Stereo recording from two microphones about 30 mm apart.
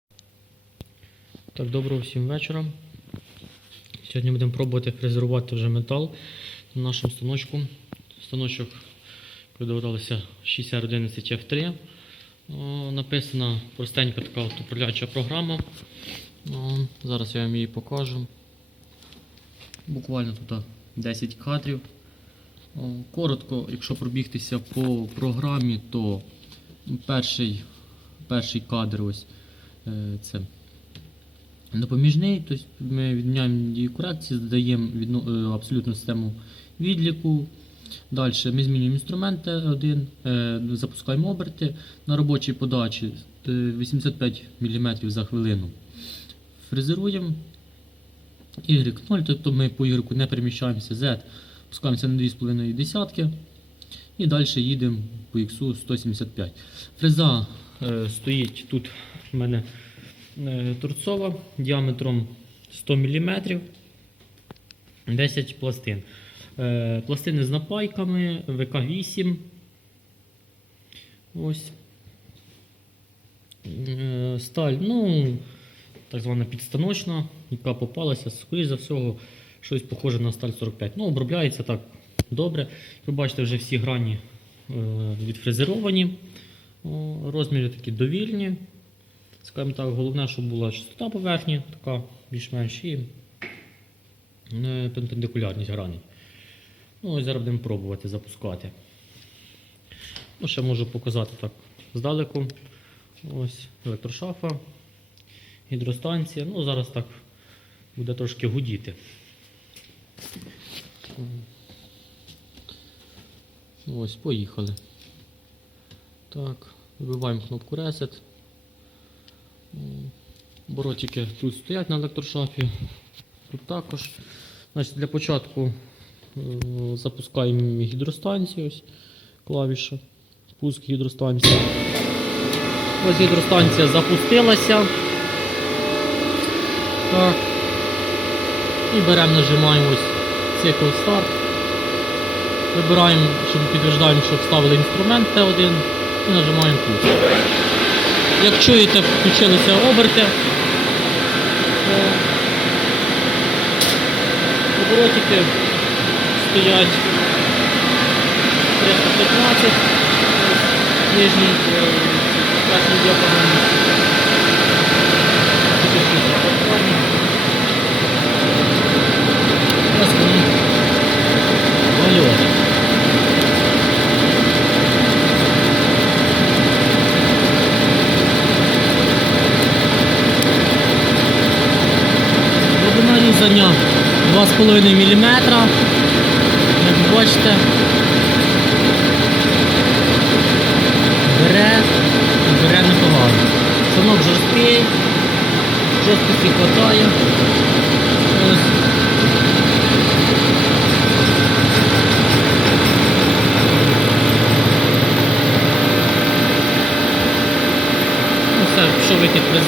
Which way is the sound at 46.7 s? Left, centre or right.
Right.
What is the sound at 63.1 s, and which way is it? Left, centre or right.
A man's voice, centre.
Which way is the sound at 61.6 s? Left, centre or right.
Centre.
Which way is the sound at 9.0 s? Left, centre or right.
Centre.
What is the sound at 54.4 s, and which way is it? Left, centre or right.
Speech, right.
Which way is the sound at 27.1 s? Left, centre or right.
Right.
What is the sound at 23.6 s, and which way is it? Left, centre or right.
A man's voice, centre.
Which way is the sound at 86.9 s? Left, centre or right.
Right.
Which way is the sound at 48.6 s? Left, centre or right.
Right.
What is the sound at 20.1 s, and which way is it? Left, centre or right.
Speech, centre.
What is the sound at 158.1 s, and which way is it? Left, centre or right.
Vehicle, left.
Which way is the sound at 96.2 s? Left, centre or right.
Centre.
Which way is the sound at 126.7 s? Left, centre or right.
Centre.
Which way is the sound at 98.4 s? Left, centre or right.
Centre.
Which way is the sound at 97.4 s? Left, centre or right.
Centre.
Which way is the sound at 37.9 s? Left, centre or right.
Centre.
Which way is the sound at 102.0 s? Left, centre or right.
Centre.